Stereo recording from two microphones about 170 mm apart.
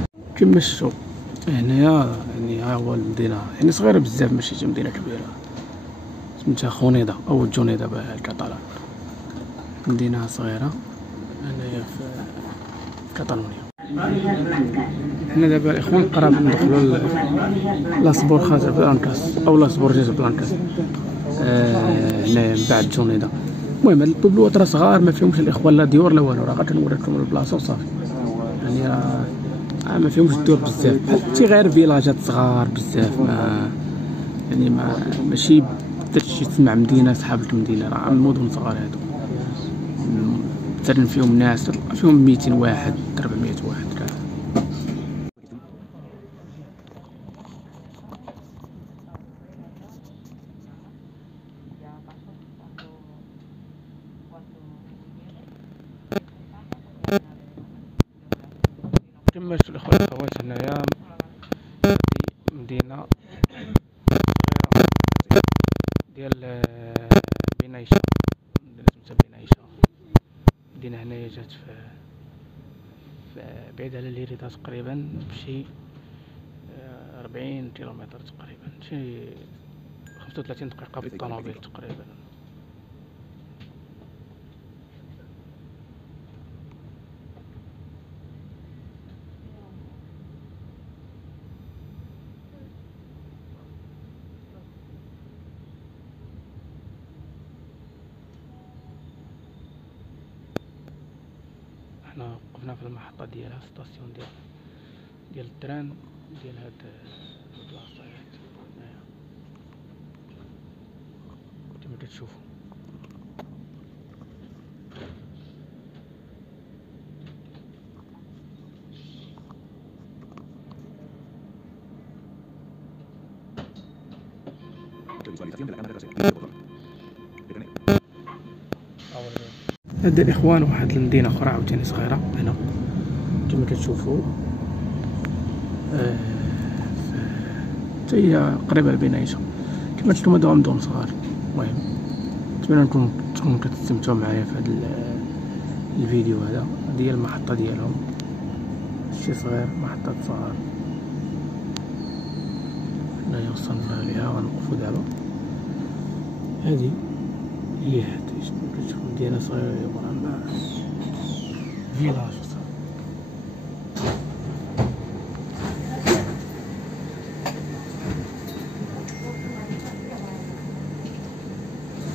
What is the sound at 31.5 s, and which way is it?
Speech, 15° right (ahead or behind).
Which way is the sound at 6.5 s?
5° left (ahead or behind).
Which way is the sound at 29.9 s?
20° right (ahead or behind).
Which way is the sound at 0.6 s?
5° right (ahead or behind).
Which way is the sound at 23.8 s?
15° right (ahead or behind).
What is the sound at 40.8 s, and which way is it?
Speech, 5° right (ahead or behind).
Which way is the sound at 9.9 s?
5° right (ahead or behind).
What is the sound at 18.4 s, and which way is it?
Speech, 10° right (ahead or behind).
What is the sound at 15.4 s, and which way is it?
Speech, centre (ahead or behind).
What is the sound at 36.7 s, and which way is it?
Speech, 10° right (ahead or behind).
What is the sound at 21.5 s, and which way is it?
Music, 20° right (ahead or behind).